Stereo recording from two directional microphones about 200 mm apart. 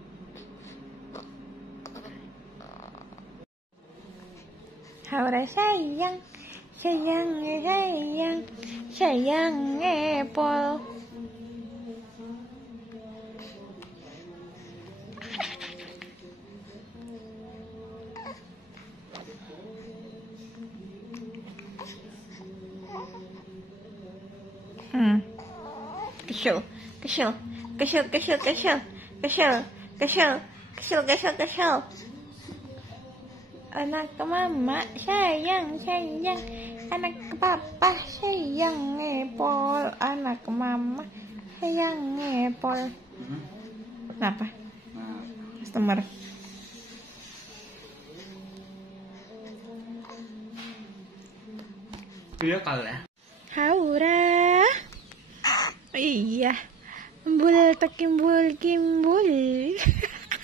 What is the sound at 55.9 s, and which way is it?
Speech, 40° right (ahead or behind).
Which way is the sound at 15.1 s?
Centre (ahead or behind).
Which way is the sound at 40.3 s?
10° right (ahead or behind).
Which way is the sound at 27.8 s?
10° right (ahead or behind).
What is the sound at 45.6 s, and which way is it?
A woman's voice, 15° right (ahead or behind).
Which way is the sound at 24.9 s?
Centre (ahead or behind).